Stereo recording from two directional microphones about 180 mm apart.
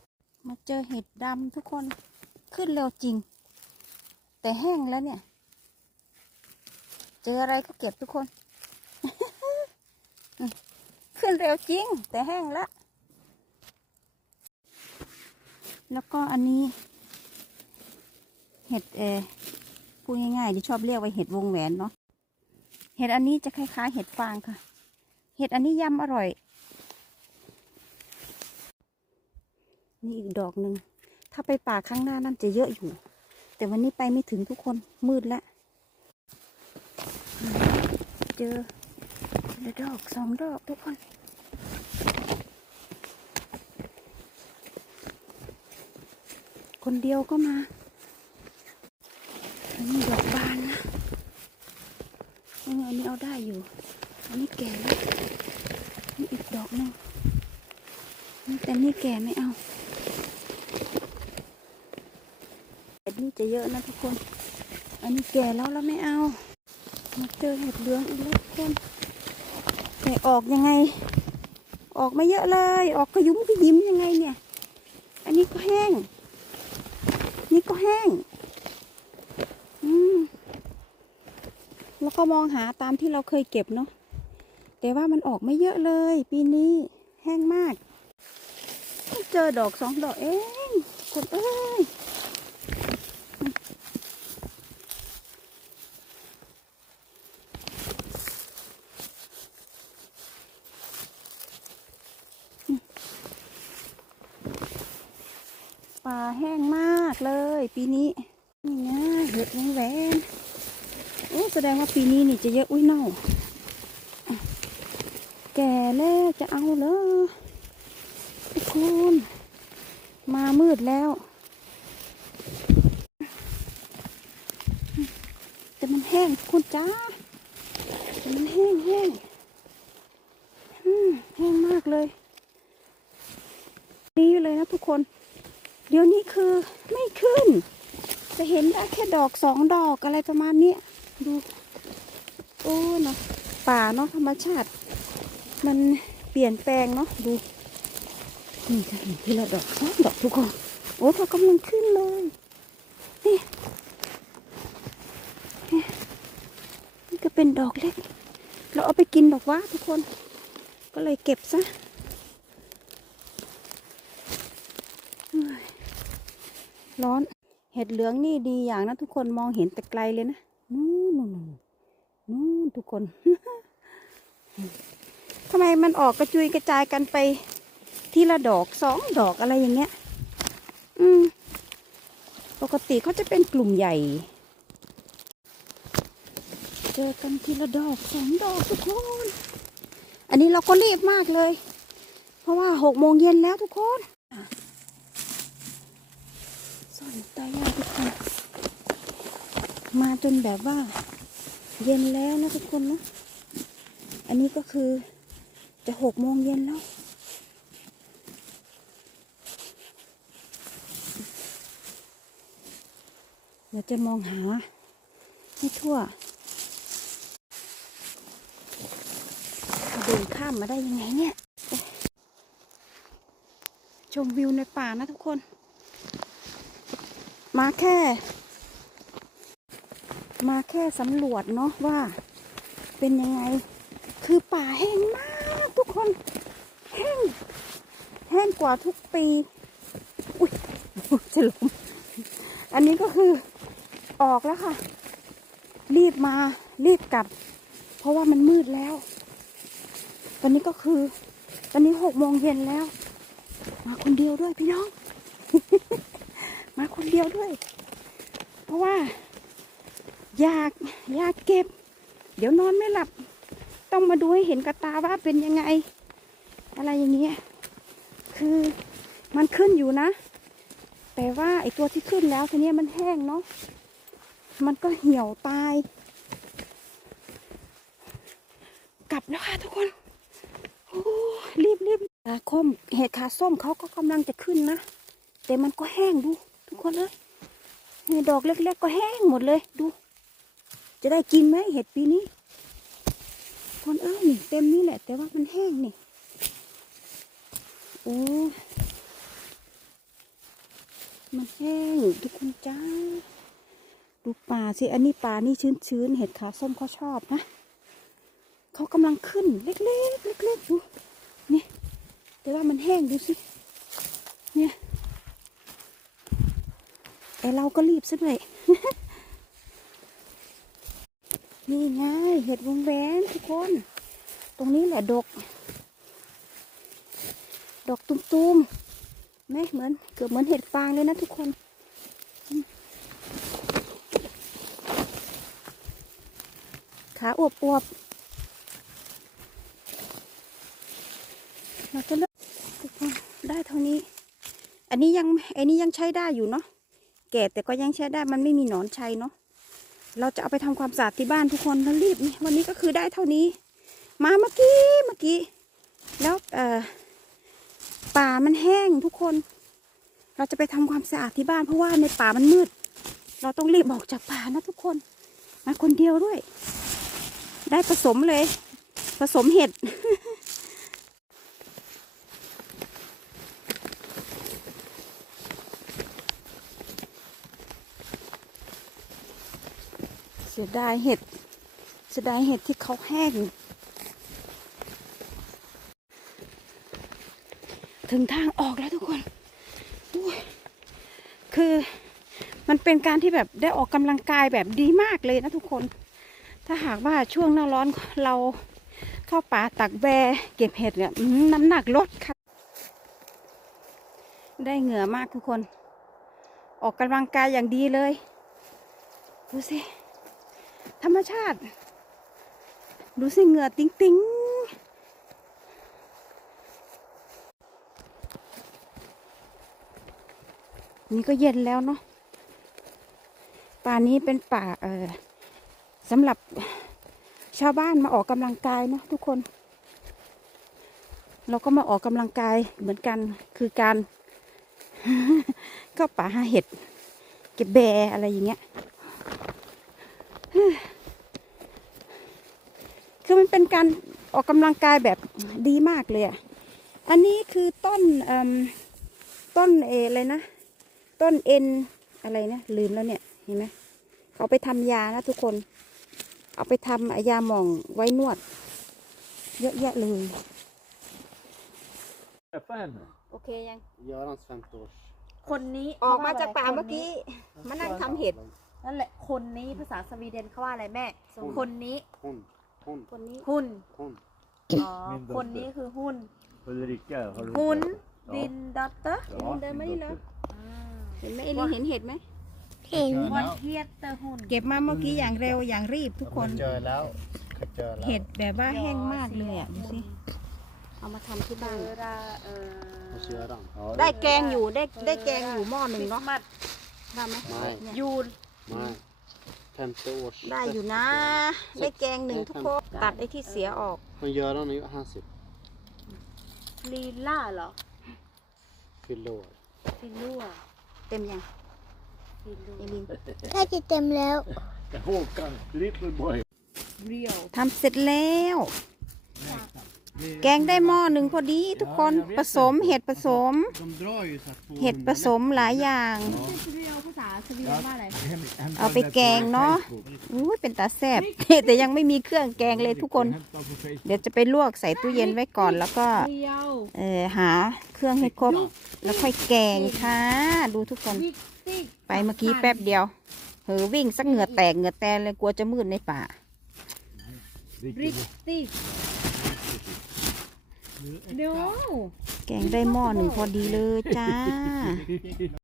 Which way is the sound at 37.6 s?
50° right (ahead or behind).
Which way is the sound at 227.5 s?
20° left (ahead or behind).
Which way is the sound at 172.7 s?
15° left (ahead or behind).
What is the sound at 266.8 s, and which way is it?
Speech, 5° left (ahead or behind).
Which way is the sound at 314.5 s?
30° left (ahead or behind).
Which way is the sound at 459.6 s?
20° left (ahead or behind).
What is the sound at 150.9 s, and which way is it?
Speech, 10° left (ahead or behind).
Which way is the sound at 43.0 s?
55° right (ahead or behind).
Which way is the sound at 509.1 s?
35° left (ahead or behind).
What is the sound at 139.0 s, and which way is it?
Speech, 25° left (ahead or behind).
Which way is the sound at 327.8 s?
20° left (ahead or behind).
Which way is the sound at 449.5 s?
20° left (ahead or behind).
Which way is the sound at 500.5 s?
20° left (ahead or behind).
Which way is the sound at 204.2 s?
25° left (ahead or behind).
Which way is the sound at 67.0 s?
30° right (ahead or behind).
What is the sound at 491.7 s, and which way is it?
Speech, centre (ahead or behind).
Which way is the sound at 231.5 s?
15° left (ahead or behind).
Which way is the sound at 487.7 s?
45° left (ahead or behind).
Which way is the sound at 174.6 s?
45° right (ahead or behind).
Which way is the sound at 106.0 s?
5° right (ahead or behind).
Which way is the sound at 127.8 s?
35° right (ahead or behind).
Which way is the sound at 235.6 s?
20° left (ahead or behind).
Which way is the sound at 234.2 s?
20° left (ahead or behind).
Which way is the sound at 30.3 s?
15° left (ahead or behind).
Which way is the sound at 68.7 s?
45° right (ahead or behind).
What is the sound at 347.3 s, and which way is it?
Speech, 10° left (ahead or behind).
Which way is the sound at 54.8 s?
50° right (ahead or behind).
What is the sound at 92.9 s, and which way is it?
Wild animals, 50° right (ahead or behind).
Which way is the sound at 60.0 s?
45° right (ahead or behind).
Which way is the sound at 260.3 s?
Centre (ahead or behind).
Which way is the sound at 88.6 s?
45° right (ahead or behind).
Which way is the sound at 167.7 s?
5° left (ahead or behind).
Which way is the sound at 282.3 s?
30° left (ahead or behind).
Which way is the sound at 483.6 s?
10° right (ahead or behind).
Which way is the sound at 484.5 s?
40° left (ahead or behind).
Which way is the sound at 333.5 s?
25° right (ahead or behind).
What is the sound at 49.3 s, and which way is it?
Wild animals, 40° right (ahead or behind).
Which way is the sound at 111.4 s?
25° left (ahead or behind).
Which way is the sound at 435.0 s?
10° left (ahead or behind).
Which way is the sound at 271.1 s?
10° left (ahead or behind).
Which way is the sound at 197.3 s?
20° left (ahead or behind).